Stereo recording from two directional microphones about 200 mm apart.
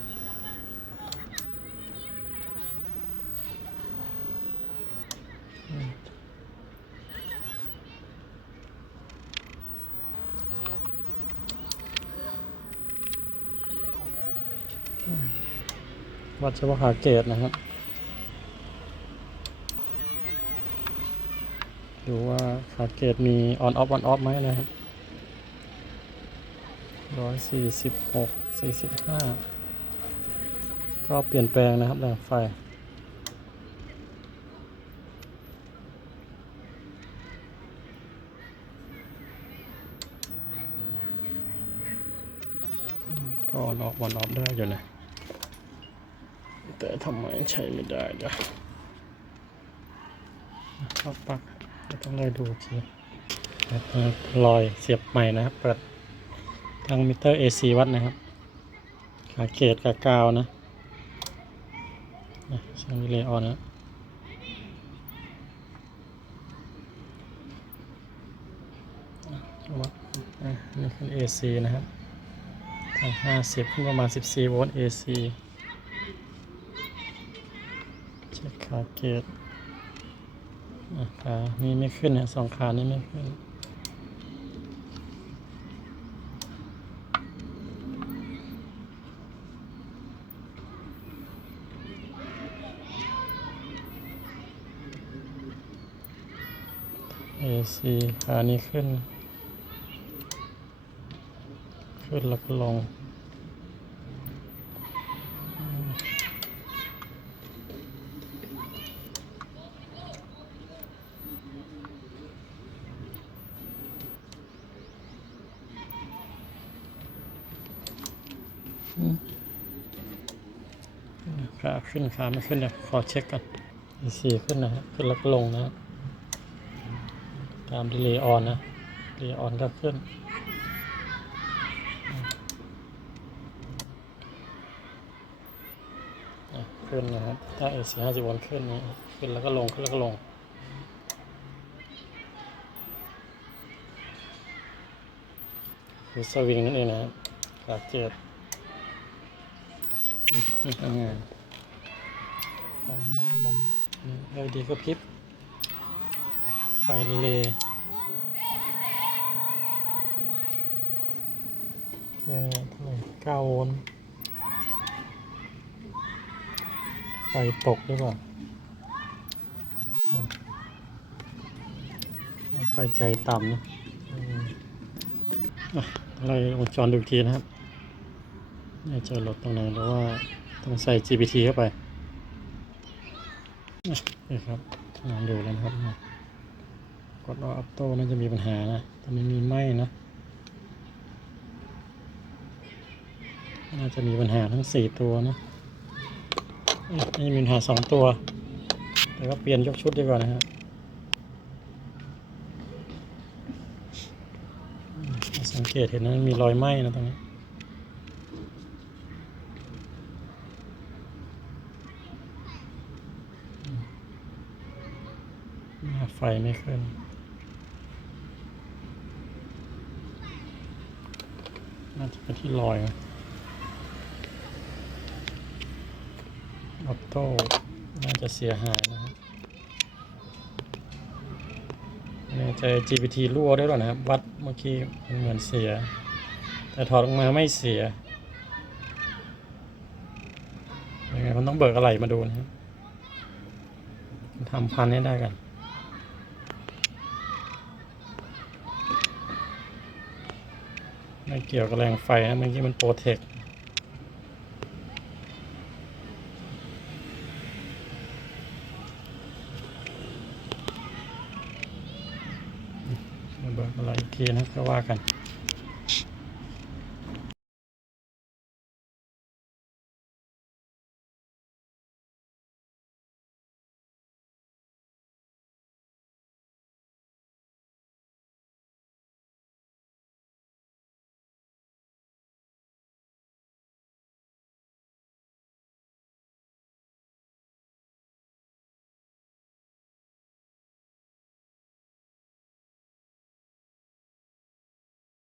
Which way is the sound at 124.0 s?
20° left (ahead or behind).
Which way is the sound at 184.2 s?
5° right (ahead or behind).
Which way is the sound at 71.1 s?
Centre (ahead or behind).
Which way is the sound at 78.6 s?
10° right (ahead or behind).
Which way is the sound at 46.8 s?
15° right (ahead or behind).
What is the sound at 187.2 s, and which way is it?
Speech, centre (ahead or behind).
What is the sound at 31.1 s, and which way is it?
Speech, 15° left (ahead or behind).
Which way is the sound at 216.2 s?
5° left (ahead or behind).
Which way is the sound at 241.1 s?
Centre (ahead or behind).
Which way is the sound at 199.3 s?
5° left (ahead or behind).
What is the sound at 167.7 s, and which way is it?
Speech, 5° left (ahead or behind).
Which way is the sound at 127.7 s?
20° left (ahead or behind).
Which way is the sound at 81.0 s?
5° right (ahead or behind).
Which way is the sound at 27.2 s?
10° left (ahead or behind).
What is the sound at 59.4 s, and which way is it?
Speech, 5° right (ahead or behind).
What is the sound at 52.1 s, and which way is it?
Speech, 5° left (ahead or behind).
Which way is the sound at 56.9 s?
Centre (ahead or behind).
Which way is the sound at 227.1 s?
10° left (ahead or behind).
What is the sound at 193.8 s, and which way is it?
Speech, centre (ahead or behind).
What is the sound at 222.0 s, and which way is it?
Speech, centre (ahead or behind).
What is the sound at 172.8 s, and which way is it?
Speech, 10° left (ahead or behind).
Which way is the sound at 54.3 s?
5° right (ahead or behind).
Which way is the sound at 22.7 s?
10° left (ahead or behind).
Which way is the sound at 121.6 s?
Centre (ahead or behind).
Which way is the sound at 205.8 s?
5° right (ahead or behind).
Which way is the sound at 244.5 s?
5° left (ahead or behind).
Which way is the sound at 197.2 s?
5° left (ahead or behind).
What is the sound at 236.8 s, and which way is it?
Speech, 5° right (ahead or behind).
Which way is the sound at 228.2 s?
Centre (ahead or behind).